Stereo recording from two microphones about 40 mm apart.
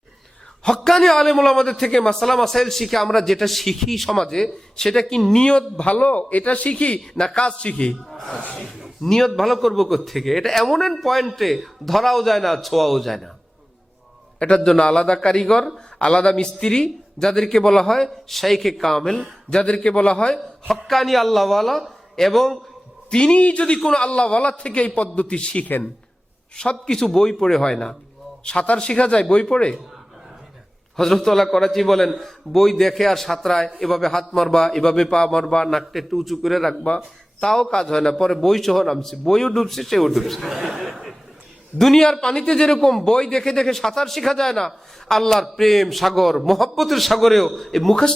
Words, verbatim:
হক্কানি আলেম ওলামাদের থেকে মাসালা মাসাইল শিখে আমরা যেটা শিখি সমাজে, সেটা কি নিয়ত ভালো এটা শিখি না কাজ শিখি? নিয়ত ভালো করবো কোত্থেকে? এটা এমন এন পয়েন্টে ধরাও যায় না, ছোঁয়াও যায় না। এটার জন্য আলাদা কারিগর, আলাদা মিস্ত্রি, যাদেরকে বলা হয় শাইখে কামেল, যাদেরকে বলা হয় হক্কানি আল্লাহওয়ালা। এবং তিনি যদি কোনো আল্লাহওয়ালা থেকে এই পদ্ধতি শিখেন, সবকিছু বই পড়ে হয় না। সাঁতার শেখা যায় বই পড়ে? হযরতুল্লাহ করাচি বলেন, বই দেখে আর সাঁতরায়, এভাবে হাত মারবা, এভাবে পা মারবা, নাকটা একটু উঁচু করে রাখবা, তাও কাজ হয় না। পরে বই সহ নামছে, বইও ডুবছে, সেও ডুবছে। দুনিয়ার পানিতে যেরকম বই দেখে দেখে সাঁতার শেখা যায় না, আল্লাহর প্রেম সাগর, মোহাব্বতের সাগরেও এই মুখস্থ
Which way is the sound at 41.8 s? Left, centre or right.
Centre.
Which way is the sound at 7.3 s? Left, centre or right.
Left.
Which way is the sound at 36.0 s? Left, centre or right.
Centre.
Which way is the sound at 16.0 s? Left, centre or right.
Left.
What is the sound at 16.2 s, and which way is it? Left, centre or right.
A man's voice, centre.